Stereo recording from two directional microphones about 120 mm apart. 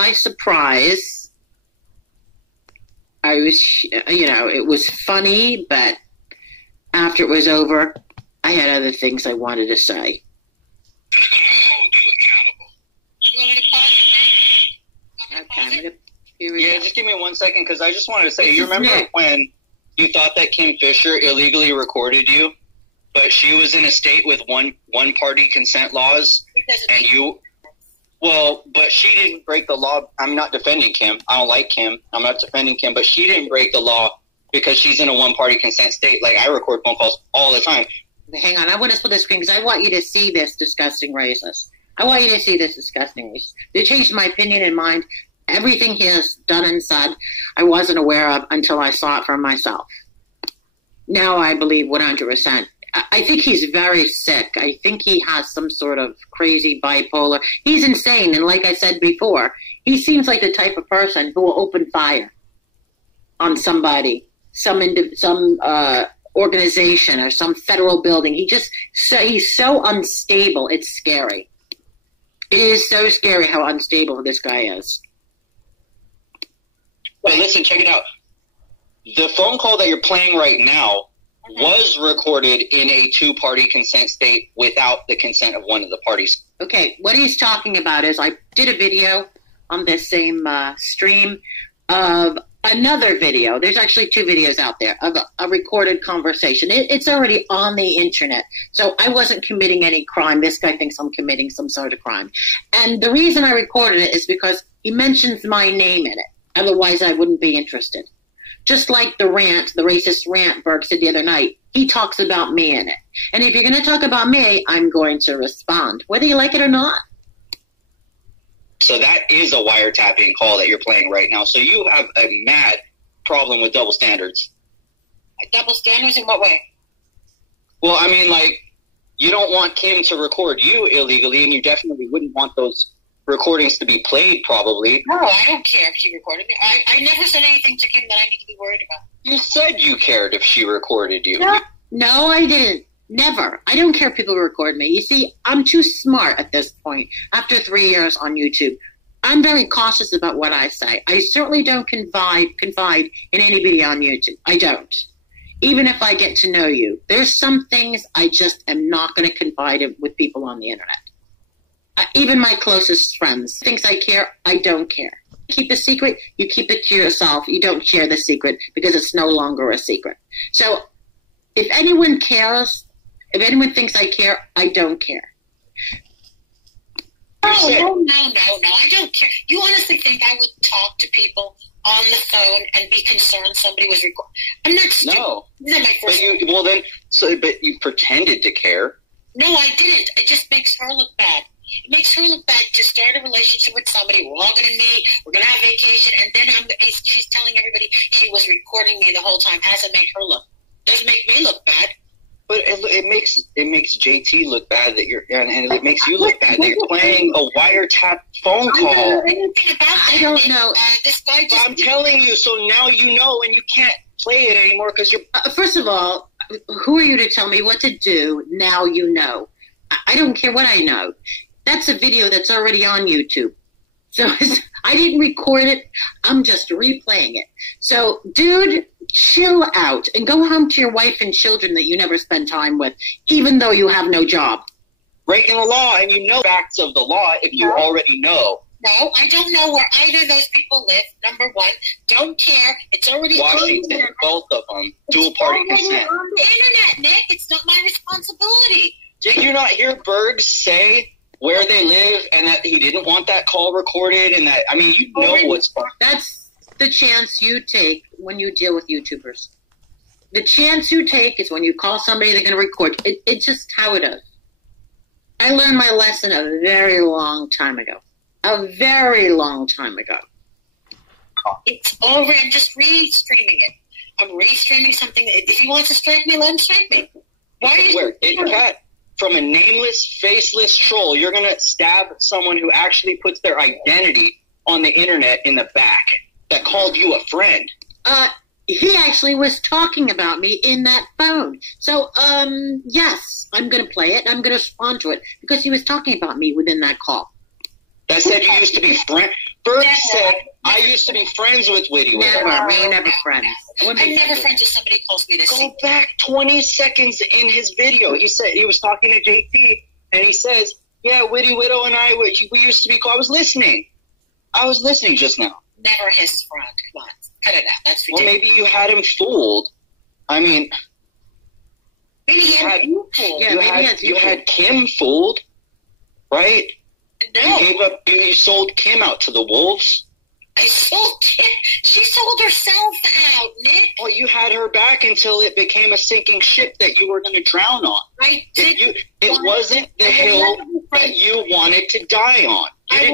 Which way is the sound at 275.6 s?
15° left (ahead or behind).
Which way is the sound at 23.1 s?
20° left (ahead or behind).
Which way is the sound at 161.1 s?
15° left (ahead or behind).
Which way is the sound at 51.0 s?
15° left (ahead or behind).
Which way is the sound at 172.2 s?
20° left (ahead or behind).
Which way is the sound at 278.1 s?
20° left (ahead or behind).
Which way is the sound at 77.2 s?
15° left (ahead or behind).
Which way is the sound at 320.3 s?
20° left (ahead or behind).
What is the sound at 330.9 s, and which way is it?
Speech, 15° left (ahead or behind).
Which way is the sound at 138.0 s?
20° left (ahead or behind).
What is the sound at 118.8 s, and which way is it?
Speech, 20° left (ahead or behind).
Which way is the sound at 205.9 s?
15° left (ahead or behind).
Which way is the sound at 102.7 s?
15° left (ahead or behind).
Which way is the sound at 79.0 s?
15° left (ahead or behind).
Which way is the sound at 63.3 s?
20° left (ahead or behind).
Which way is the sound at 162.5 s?
15° left (ahead or behind).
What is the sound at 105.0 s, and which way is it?
Speech, 15° left (ahead or behind).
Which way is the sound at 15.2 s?
15° left (ahead or behind).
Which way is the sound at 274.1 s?
20° left (ahead or behind).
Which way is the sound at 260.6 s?
20° left (ahead or behind).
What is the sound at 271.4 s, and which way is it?
Speech, 20° left (ahead or behind).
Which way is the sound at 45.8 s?
15° left (ahead or behind).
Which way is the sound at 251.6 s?
20° left (ahead or behind).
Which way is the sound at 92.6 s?
20° left (ahead or behind).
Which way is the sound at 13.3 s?
15° left (ahead or behind).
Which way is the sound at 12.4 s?
25° right (ahead or behind).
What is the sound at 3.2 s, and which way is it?
Speech, 15° left (ahead or behind).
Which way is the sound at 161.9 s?
20° left (ahead or behind).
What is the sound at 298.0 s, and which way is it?
A woman's voice, 15° left (ahead or behind).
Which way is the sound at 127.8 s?
15° left (ahead or behind).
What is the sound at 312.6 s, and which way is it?
A woman's voice, 15° left (ahead or behind).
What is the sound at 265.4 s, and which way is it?
Speech, 15° left (ahead or behind).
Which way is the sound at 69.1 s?
15° left (ahead or behind).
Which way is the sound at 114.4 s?
15° left (ahead or behind).